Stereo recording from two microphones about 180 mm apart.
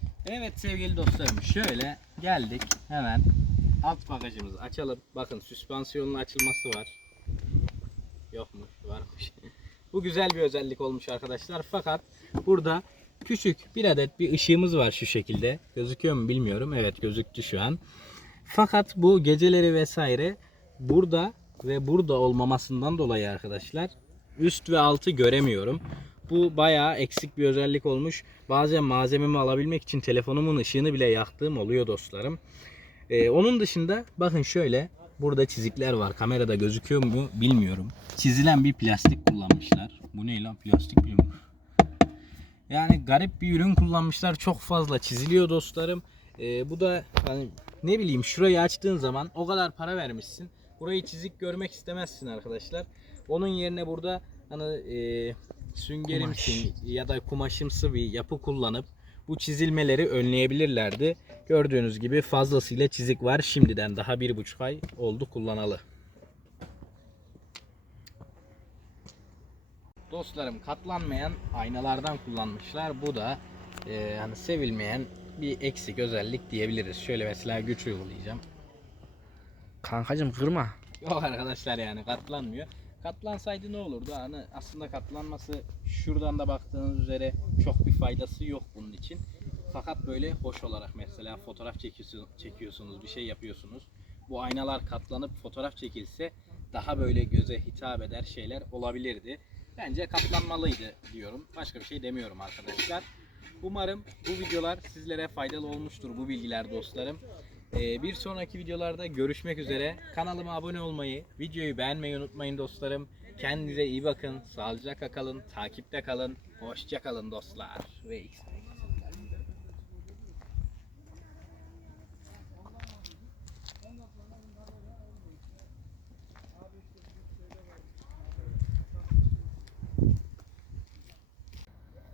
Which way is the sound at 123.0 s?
35° right (ahead or behind).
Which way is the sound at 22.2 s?
10° right (ahead or behind).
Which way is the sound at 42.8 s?
15° left (ahead or behind).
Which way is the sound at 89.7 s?
Centre (ahead or behind).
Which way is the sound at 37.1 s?
35° left (ahead or behind).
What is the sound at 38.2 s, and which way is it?
Speech, 15° left (ahead or behind).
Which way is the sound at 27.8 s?
10° left (ahead or behind).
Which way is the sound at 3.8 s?
5° right (ahead or behind).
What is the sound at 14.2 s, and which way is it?
Speech, 30° left (ahead or behind).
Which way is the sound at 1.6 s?
15° left (ahead or behind).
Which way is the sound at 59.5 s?
10° left (ahead or behind).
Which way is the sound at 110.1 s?
Centre (ahead or behind).